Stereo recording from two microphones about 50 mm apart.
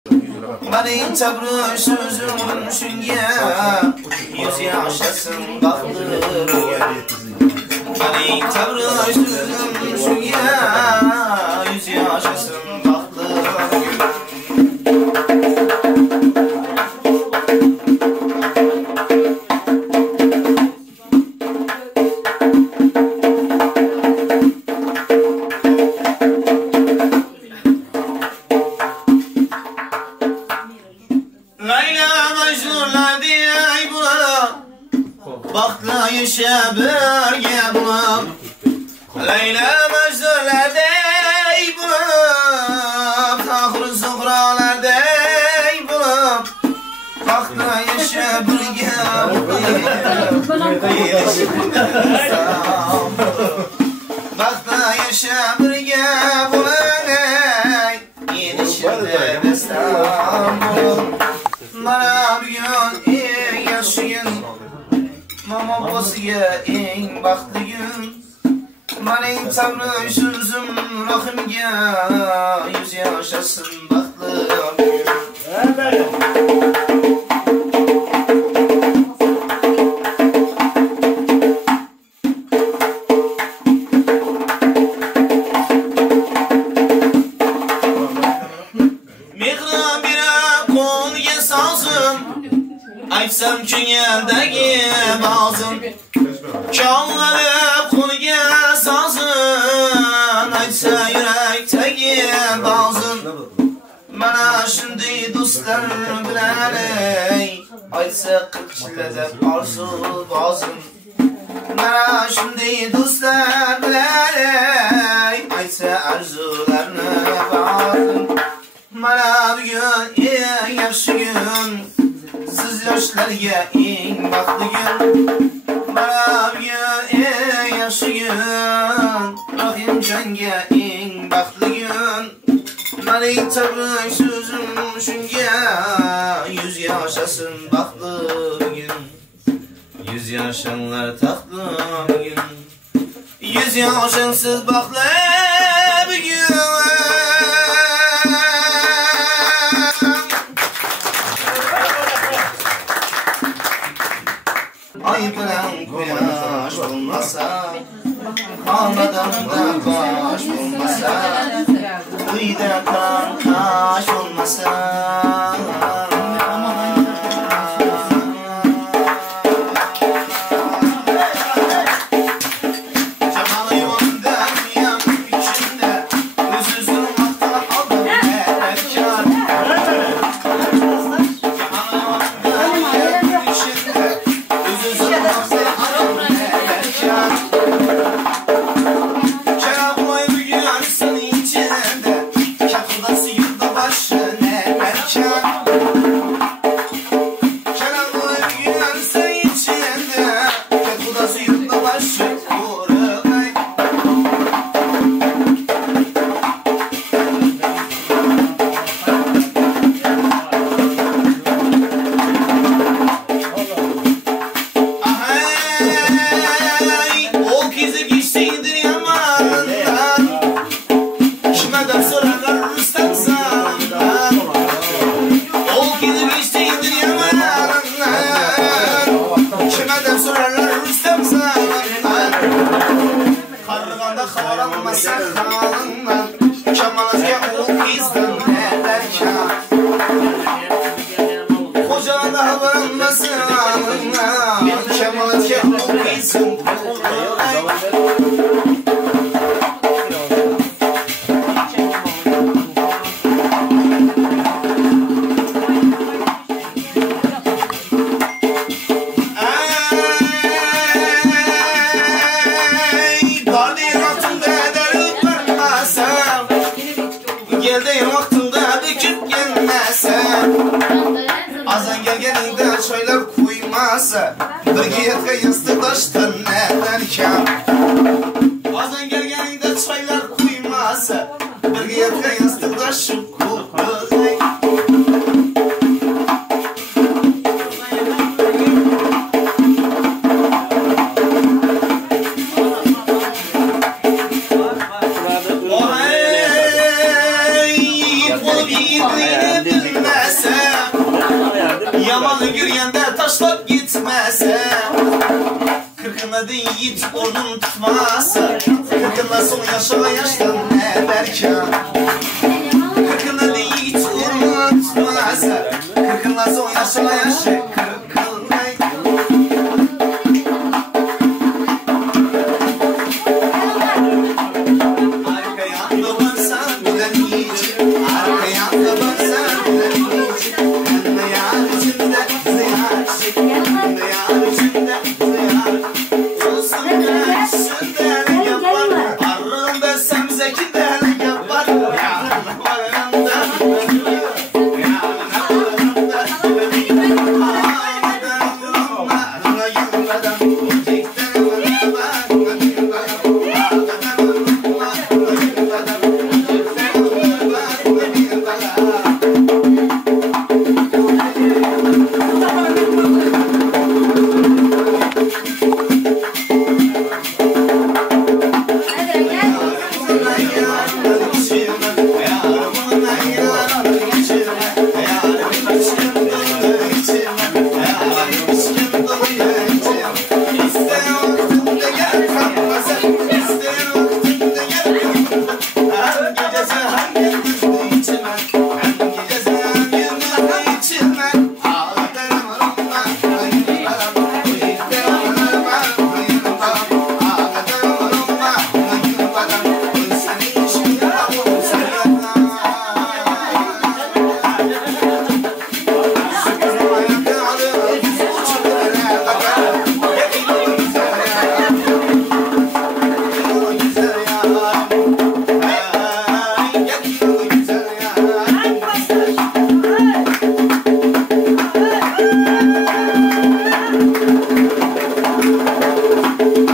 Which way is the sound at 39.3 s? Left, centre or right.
Centre.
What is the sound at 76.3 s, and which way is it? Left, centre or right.
Music, centre.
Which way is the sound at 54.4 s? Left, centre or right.
Centre.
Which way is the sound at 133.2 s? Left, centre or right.
Centre.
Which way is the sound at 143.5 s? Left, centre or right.
Centre.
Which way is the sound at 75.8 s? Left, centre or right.
Left.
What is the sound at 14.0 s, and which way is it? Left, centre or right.
Music, centre.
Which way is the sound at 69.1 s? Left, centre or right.
Right.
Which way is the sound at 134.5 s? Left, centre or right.
Centre.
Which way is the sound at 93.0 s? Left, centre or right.
Centre.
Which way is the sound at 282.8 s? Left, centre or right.
Centre.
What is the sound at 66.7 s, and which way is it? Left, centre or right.
Music, left.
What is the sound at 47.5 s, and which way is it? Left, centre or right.
Music, centre.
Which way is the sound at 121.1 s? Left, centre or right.
Left.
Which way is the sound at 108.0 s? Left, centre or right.
Right.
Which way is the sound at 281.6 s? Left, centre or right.
Centre.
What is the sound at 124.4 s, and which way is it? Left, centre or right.
Music, left.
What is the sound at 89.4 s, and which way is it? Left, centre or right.
Music, centre.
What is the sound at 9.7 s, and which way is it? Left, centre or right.
Music, centre.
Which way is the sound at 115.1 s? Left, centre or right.
Right.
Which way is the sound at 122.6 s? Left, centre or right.
Right.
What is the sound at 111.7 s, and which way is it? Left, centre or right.
Speech, right.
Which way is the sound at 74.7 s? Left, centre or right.
Centre.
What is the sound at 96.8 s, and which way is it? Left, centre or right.
Music, centre.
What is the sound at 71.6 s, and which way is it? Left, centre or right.
Music, right.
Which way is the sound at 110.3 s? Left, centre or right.
Right.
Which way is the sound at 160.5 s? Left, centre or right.
Centre.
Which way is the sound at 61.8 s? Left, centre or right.
Right.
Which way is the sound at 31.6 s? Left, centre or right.
Centre.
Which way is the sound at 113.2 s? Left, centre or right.
Right.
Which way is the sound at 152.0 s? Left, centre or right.
Centre.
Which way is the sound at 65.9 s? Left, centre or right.
Right.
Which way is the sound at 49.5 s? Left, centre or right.
Left.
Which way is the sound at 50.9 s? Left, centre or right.
Centre.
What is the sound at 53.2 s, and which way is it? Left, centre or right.
Chuckle, centre.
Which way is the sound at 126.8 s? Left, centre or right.
Right.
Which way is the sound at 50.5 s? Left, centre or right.
Centre.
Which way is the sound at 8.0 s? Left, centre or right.
Centre.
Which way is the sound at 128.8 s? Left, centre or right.
Right.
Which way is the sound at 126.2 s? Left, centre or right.
Right.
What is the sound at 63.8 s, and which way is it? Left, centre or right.
Music, right.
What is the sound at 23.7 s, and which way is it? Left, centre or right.
Music, centre.